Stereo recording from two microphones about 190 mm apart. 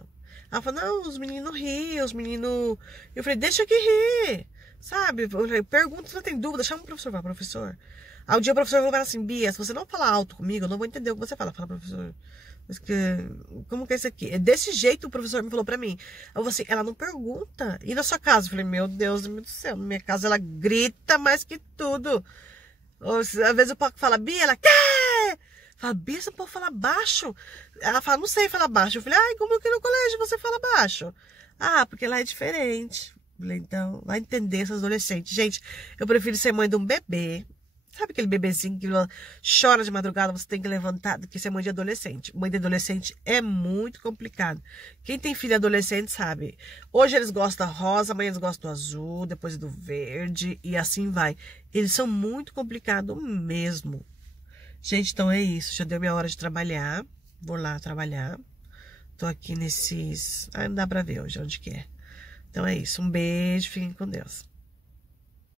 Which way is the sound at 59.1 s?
15° left (ahead or behind).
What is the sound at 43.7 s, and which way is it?
Speech, 5° left (ahead or behind).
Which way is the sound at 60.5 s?
5° left (ahead or behind).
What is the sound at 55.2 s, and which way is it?
Speech, 15° left (ahead or behind).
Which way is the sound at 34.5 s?
Centre (ahead or behind).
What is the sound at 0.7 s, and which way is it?
Speech, centre (ahead or behind).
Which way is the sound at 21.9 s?
5° left (ahead or behind).